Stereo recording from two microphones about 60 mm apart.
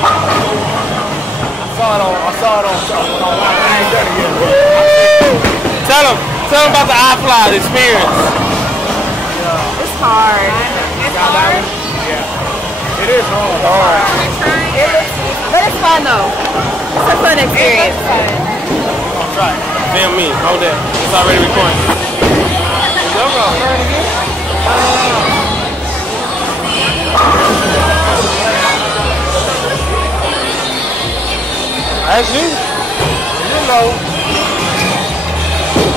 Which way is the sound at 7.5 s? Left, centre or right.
Centre.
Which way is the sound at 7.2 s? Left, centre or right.
Right.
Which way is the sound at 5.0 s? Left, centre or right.
Centre.